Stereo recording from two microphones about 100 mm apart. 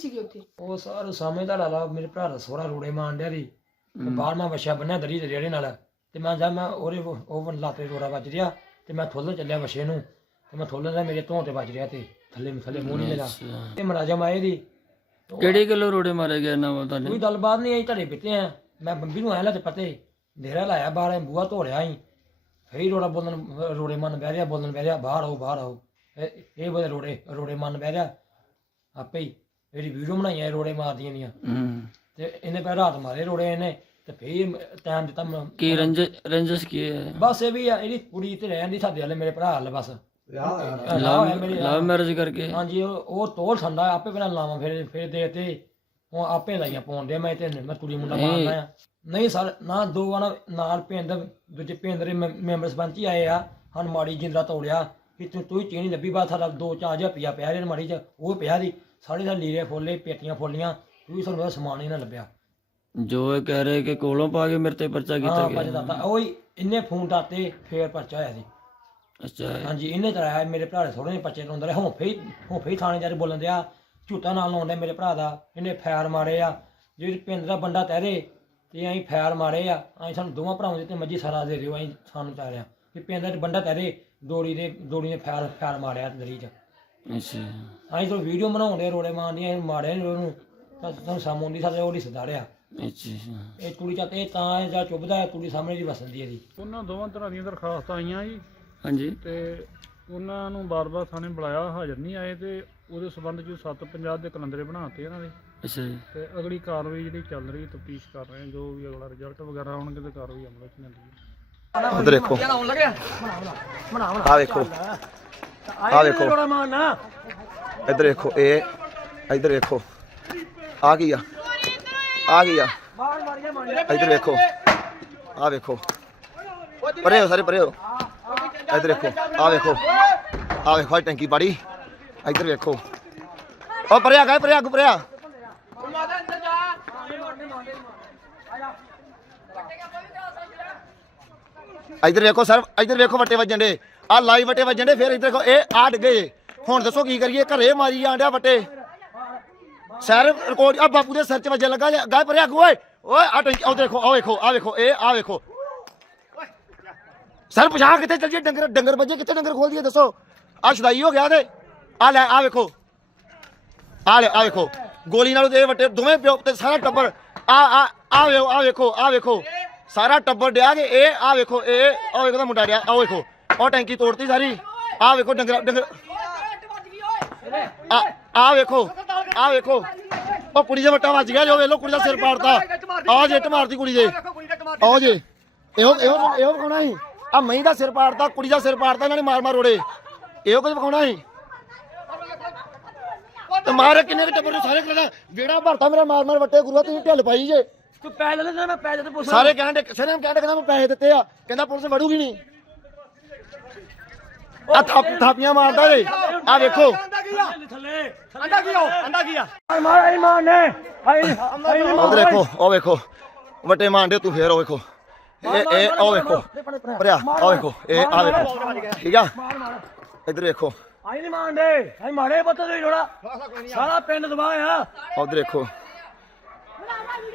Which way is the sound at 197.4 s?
65° right (ahead or behind).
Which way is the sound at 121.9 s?
10° left (ahead or behind).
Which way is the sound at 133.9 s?
Centre (ahead or behind).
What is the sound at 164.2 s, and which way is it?
A man's voice, 5° left (ahead or behind).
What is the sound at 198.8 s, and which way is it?
Speech, 15° left (ahead or behind).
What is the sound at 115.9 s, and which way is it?
A man's voice, centre (ahead or behind).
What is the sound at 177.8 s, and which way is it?
A man's voice, 5° left (ahead or behind).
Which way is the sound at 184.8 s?
40° right (ahead or behind).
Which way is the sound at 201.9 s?
65° right (ahead or behind).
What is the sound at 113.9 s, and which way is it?
A man's voice, 5° left (ahead or behind).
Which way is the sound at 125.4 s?
Centre (ahead or behind).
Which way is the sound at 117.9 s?
5° right (ahead or behind).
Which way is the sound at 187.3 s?
20° right (ahead or behind).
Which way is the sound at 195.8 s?
80° right.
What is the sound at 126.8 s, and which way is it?
A man's voice, 5° left (ahead or behind).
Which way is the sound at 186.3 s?
35° right (ahead or behind).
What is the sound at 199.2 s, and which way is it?
Speech, centre (ahead or behind).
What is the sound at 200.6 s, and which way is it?
A man's voice, 90° right.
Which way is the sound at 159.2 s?
45° right (ahead or behind).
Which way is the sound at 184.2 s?
15° left (ahead or behind).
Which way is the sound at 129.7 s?
10° left (ahead or behind).